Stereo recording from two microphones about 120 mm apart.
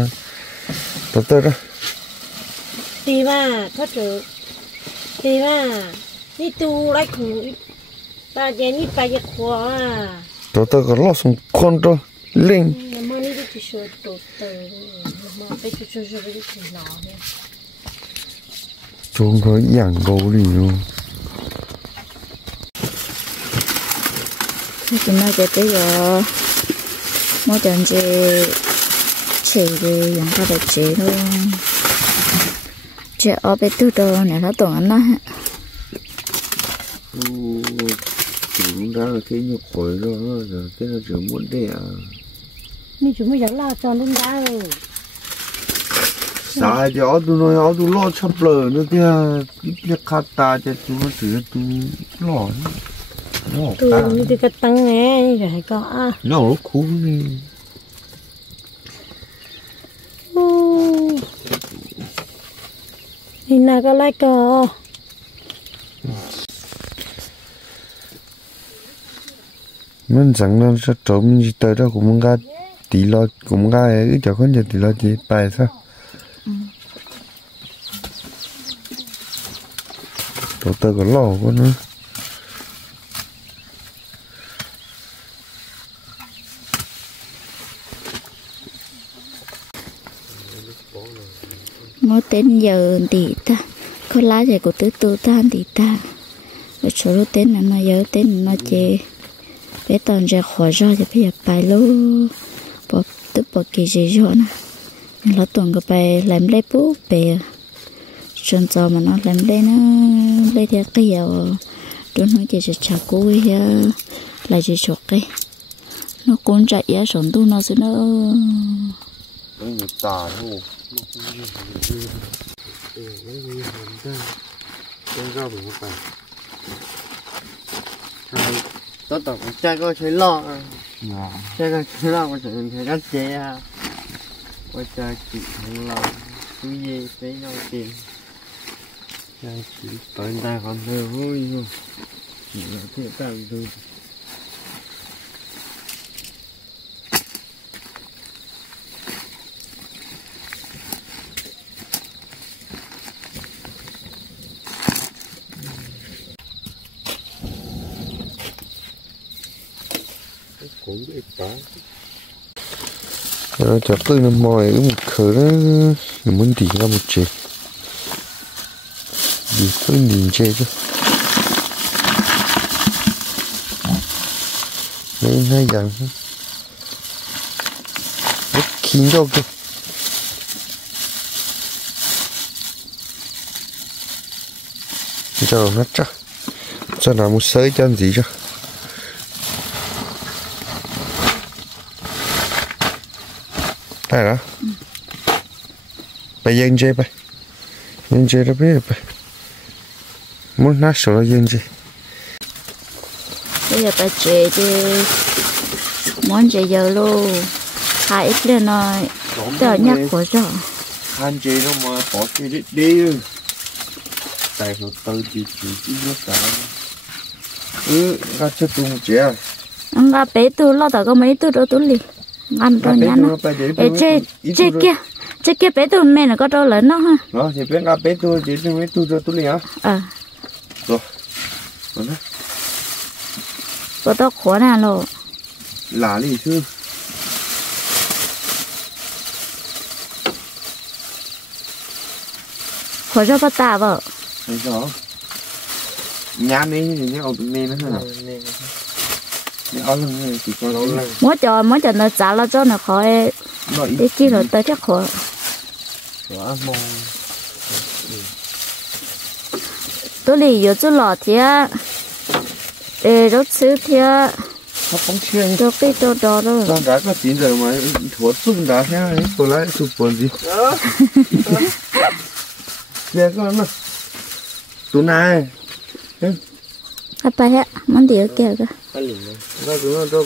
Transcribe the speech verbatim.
ตัวตัวนะตีว่าเขาเจอตีว่านี่ตูไรของตาเจนี่ไปจะขวาตัวตัวก็ล้อส่งคนตัวลิงมันนี่ได้ช่วยตัวตัวมันไปช่วยช่วยไปถึงหล่อเนี่ย中国养狗里喽。你今麦就这个，我等着切的养它的切咯，切二百多刀，你睇懂啊？哦，chúng ta là cái nhục khối đó, rồi cái là chỉ muốn đẻ. Mình chúng mình là cho lên đá rồi. Sai cho tôi nói áo tôi lo chắp lờ nữa kia, cái khát ta cho tôi nó chỉ tôi lo nó. Tôi đi cái tăng này rồi có à. Nó nó khú đi. Thì nào có lại có. Mình chẳng nên sẽ trộm gì tới đó cũng muốn ra tí lo cũng ra cái chỗ con gì tí lo gì bài sao? Tôi tới có lò quá nữa. Mỗi tên giờ thì ta có lá gì của tứ tu tan thì ta rồi số tên này mà giờ tên nó chê bé toàn ra khỏi ra thì bây giờ bài lô bỏ tức bỏ kỳ gì rồi nè nó toàn cái bài làm lấy bút bè chân cho mà nó làm lấy nó lấy theo cái giờ đôi nó chỉ sẽ chả cối ha lại chỉ chọc cái nó cuốn chạy á sống tu nó sẽ nó nó tà luôn tôi tổng cha có chơi lọ cha có chơi lọ mà chẳng thấy gắn chế à qua cha chị thằng lọ túi dê với nhau tiền cha chị tới ta còn thơ vui luôn chỉ là thiệt tạm thôi rồi chặt tươi nó mồi cái một khởi đó mình muốn tỉ ra một chè đi tới nhìn chè chứ đây hai dạng rất kín cho kìa cho nó chắc cho nó một sới chân gì chứ đây đó, bây giờ dân chơi bay, dân chơi đó biết bay, muốn nát sổ là dân chơi. Bây giờ ta chơi chơi, món chơi giờ luôn, hai ít lên rồi, giờ nhắc của rồi. Hai chơi nó mà bỏ chơi đi đi, tại sao tôi chỉ chỉ chỉ nó cả, ừ, ra chơi tung chơi. Anh ra bé tôi lo tao có mấy tôi đó tôi liền. Ăn rồi nhá nó, ê chơi chơi kia, chơi kia bé tôi mẹ nó có trâu lớn nó ha. Nó chỉ biết gặp bé tôi chỉ biết tôi tôi tôi liền á. Ờ. Rồi, rồi đó. Có tao khó nào rồi. Lá đi chứ. Khó cho bắt tạ vợ. Thấy rõ. Nhám đi thì nhớ tụi mình nữa hả? Mỗi chỗ mỗi chỗ nó trả là cho nó khỏi đi kia rồi tới chắc khỏi tôi lì有只老铁诶都吃铁都被都到了刚才个金子嘛坨重大些过来就本地这个嘛ตัวไหน Apa ya? Mandi oke oke. Paling. Enggak dulu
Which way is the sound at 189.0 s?
10° left (ahead or behind).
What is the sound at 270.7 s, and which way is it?
Speech, 20° right (ahead or behind).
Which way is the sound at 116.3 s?
60° left (ahead or behind).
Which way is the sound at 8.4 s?
55° left (ahead or behind).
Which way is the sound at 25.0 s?
25° left (ahead or behind).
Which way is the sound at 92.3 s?
90° left.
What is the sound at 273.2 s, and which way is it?
Speech, 5° right (ahead or behind).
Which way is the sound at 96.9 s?
75° left (ahead or behind).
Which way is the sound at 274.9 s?
Centre (ahead or behind).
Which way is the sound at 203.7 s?
10° right (ahead or behind).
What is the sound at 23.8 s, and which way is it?
Pigeon, 10° left (ahead or behind).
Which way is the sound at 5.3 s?
40° left (ahead or behind).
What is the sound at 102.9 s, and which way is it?
Speech, 90° left.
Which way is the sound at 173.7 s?
5° left (ahead or behind).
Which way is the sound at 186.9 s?
10° left (ahead or behind).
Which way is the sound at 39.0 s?
10° left (ahead or behind).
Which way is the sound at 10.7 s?
25° left (ahead or behind).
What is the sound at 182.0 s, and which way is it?
Wood, 5° left (ahead or behind).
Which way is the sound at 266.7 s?
Centre (ahead or behind).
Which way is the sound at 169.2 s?
15° left (ahead or behind).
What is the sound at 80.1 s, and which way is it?
Speech, 20° left (ahead or behind).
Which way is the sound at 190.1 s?
5° left (ahead or behind).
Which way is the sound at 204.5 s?
15° right (ahead or behind).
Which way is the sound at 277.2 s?
30° right (ahead or behind).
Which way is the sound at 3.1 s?
40° left (ahead or behind).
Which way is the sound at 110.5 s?
85° left.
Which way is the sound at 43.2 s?
85° right.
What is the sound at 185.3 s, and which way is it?
Speech, 10° left (ahead or behind).